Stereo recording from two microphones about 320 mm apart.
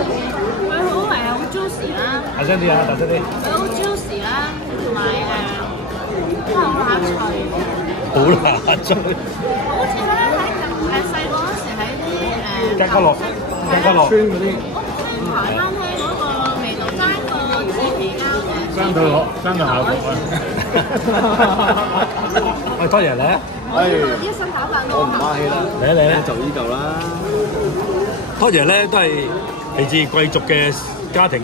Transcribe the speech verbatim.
佢好係好 juicy 啦，大聲啲啊，大聲啲。佢好 juicy 啦，同埋誒好乸脆。好乸脆。好似咧喺誒細個嗰時喺啲誒家家樂、家家樂村嗰啲茶餐廳嗰個味道，爭個紙皮膠嘅。爭到攞，爭到效果啊！喂，多謝你啊！係一身打扮我唔客氣啦，嚟啊嚟啊，就呢嚿啦。多謝咧都係嚟自貴族嘅家庭。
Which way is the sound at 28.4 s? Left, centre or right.
Left.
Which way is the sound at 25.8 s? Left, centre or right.
Left.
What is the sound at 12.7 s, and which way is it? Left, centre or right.
Speech, left.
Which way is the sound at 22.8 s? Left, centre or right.
Left.